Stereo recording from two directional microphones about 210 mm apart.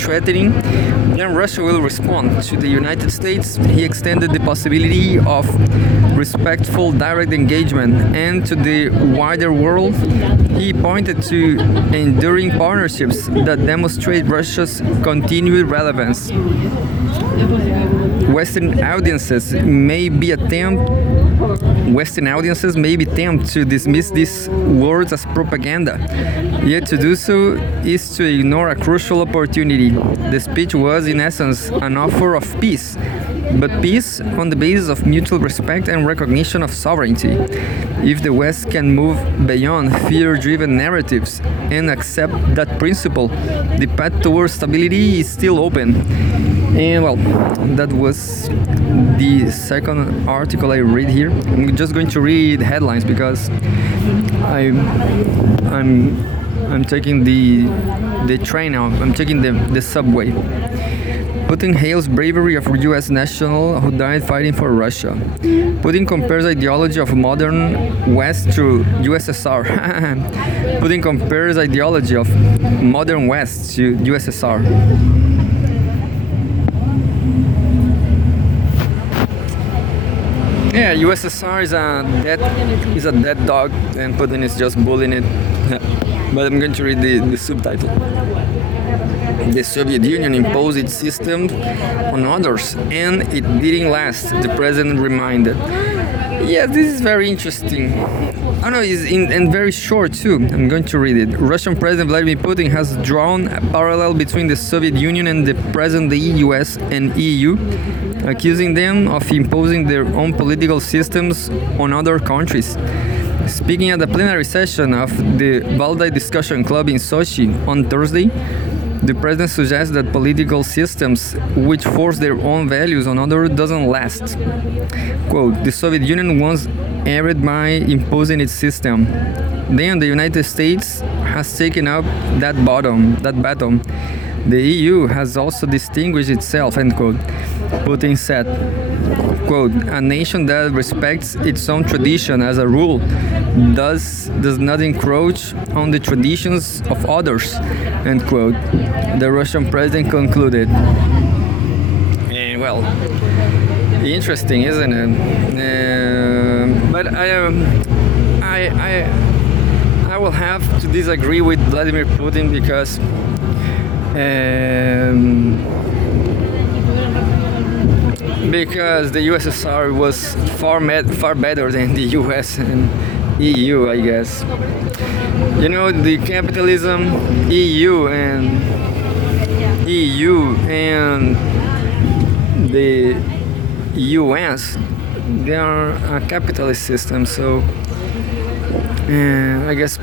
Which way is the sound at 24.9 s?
60° right (ahead or behind).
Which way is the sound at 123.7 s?
40° right (ahead or behind).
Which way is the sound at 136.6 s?
55° right (ahead or behind).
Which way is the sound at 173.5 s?
40° right (ahead or behind).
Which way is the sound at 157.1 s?
40° right (ahead or behind).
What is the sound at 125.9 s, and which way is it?
Speech, 50° right (ahead or behind).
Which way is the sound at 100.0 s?
55° right (ahead or behind).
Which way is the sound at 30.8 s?
55° right (ahead or behind).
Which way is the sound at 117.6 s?
45° right (ahead or behind).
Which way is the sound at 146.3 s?
45° right (ahead or behind).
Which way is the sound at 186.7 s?
60° right (ahead or behind).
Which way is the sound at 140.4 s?
40° right (ahead or behind).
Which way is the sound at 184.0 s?
45° right (ahead or behind).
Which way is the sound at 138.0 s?
40° right (ahead or behind).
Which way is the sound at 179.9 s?
40° right (ahead or behind).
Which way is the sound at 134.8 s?
50° right (ahead or behind).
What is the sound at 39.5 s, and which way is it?
Speech, 50° right (ahead or behind).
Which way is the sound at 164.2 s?
35° right (ahead or behind).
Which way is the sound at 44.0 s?
60° right (ahead or behind).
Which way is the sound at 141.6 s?
50° right (ahead or behind).